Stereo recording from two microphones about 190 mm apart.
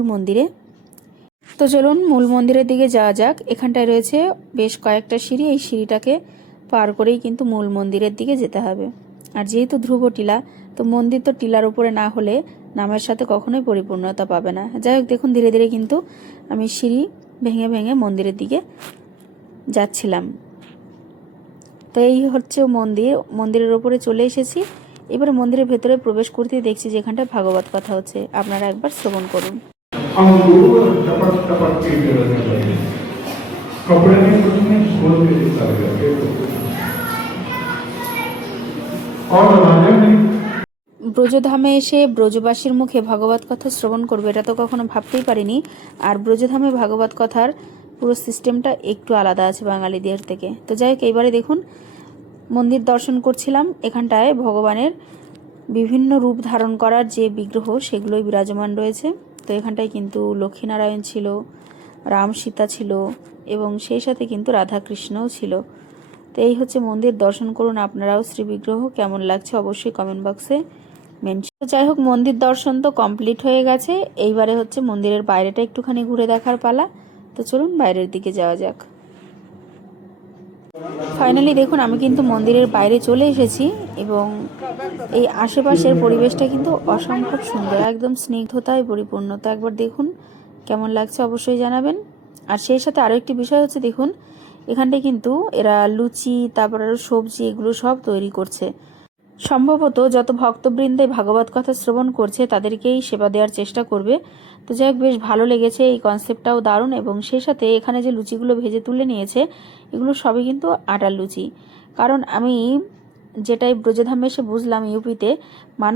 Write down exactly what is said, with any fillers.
মন্দিরে। তো চলুন মূল মন্দিরের দিকে যাওয়া যাক। এখানটায় রয়েছে বেশ কয়েকটা সিঁড়ি, এই সিঁড়িটাকে পার করেই কিন্তু মূল মন্দিরের দিকে যেতে হবে। আর যেহেতু ধ্রুব টিলা, তো মন্দির তো টিলার উপরে না হলে নামের সাথে কখনোই পরিপূর্ণতা পাবে না। যাই হোক, দেখুন ধীরে ধীরে কিন্তু আমি সিঁড়ি ভেঙে ভেঙে মন্দিরের দিকে যাচ্ছিলাম। তো এই হচ্ছে মন্দির, মন্দিরের ওপরে চলে এসেছি। এবারে মন্দিরের ভেতরে প্রবেশ করতে দেখছি যেখানটা ভাগবত কথা হচ্ছে, আপনারা একবার শ্রবণ করুন। ব্রজধামে এসে ব্রজবাসীর মুখে ভাগবত কথা শ্রবণ করবে, এটা তো কখনো ভাবতেই পারিনি। আর ব্রজধামে ভাগবত কথার পুরো সিস্টেমটা একটু আলাদা আছে বাঙালিদের থেকে। তো যাই হোক, এইবারে দেখুন মন্দির দর্শন করছিলাম। এখানটায় ভগবানের বিভিন্ন রূপ ধারণ করার যে বিগ্রহ সেগুলোই বিরাজমান রয়েছে। তো এখানটায় কিন্তু লক্ষ্মীনারায়ণ ছিল, রাম সীতা ছিল এবং সেই সাথে কিন্তু রাধাকৃষ্ণও ছিল। তো এই হচ্ছে মন্দির, দর্শন করুন আপনারাও শ্রী বিগ্রহ। কেমন লাগছে অবশ্যই কমেন্ট বক্সে মেনশন। তো যাই হোক, মন্দির দর্শন তো কমপ্লিট হয়ে গেছে। এইবারে হচ্ছে মন্দিরের বাইরেটা একটুখানি ঘুরে দেখার পালা। তো চলুন বাইরের দিকে যাওয়া যাক। ফাইনালি দেখুন আমি কিন্তু মন্দিরের বাইরে চলে এসেছি এবং এই আশেপাশের পরিবেশটা কিন্তু অসম্ভব সুন্দর, একদম স্নিগ্ধতায় পরিপূর্ণ। তো একবার দেখুন কেমন লাগছে অবশ্যই জানাবেন। আর সেই সাথে আরও একটি বিষয় হচ্ছে, দেখুন এখানটায় কিন্তু এরা লুচি তারপর আরও সবজি এগুলো সব তৈরি করছে। সম্ভবত যত ভক্তবৃন্দে ভাগবত কথা শ্রবণ করছে তাদেরকেই সেবা দেওয়ার চেষ্টা করবে। তো যাই হোক, বেশ ভালো লেগেছে, এই কনসেপ্টটাও দারুণ। এবং সেই সাথে এখানে যে লুচিগুলো ভেজে তুলে নিয়েছে এগুলো সবই কিন্তু আটার লুচি। কারণ আমি যেটাই ব্রজধামে এসে বুঝলাম, ইউপিতে মানুষ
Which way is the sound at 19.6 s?
45° right (ahead or behind).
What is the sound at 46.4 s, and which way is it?
A woman's voice, 45° right (ahead or behind).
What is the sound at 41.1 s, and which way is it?
Speech, 45° right (ahead or behind).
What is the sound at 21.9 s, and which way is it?
A woman's voice, 40° right (ahead or behind).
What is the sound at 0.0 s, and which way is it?
A woman's voice, 45° right (ahead or behind).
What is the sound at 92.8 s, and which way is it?
A woman's voice, 35° right (ahead or behind).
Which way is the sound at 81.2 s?
35° right (ahead or behind).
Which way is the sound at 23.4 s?
40° right (ahead or behind).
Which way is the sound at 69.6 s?
35° right (ahead or behind).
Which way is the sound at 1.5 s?
55° right (ahead or behind).